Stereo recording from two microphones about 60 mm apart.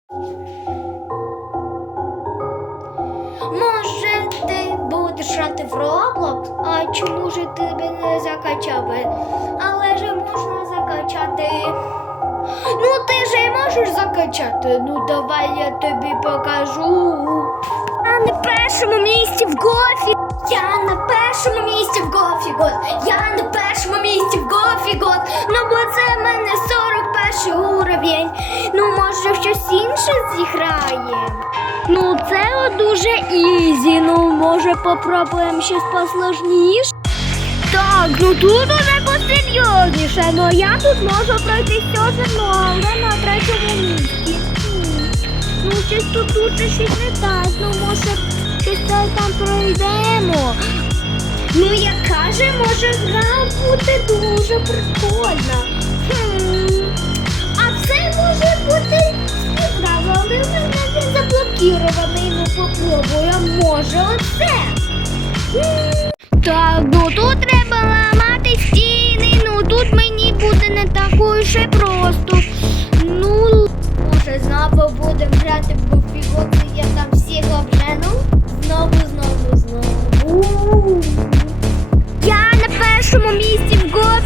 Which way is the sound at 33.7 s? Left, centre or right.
Centre.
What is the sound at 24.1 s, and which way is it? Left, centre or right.
Speech, centre.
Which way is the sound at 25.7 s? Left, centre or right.
Right.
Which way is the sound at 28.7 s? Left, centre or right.
Right.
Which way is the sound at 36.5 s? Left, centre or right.
Right.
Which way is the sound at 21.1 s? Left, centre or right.
Centre.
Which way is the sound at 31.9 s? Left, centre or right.
Centre.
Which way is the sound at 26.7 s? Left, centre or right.
Centre.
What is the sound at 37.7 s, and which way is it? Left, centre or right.
Speech, centre.